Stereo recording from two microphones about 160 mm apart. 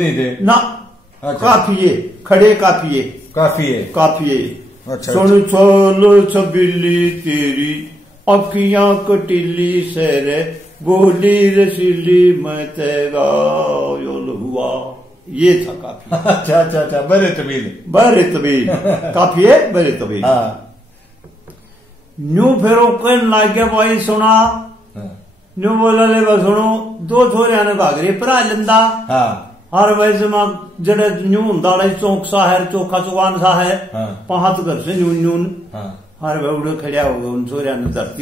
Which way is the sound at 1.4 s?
15° right (ahead or behind).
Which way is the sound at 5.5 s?
10° right (ahead or behind).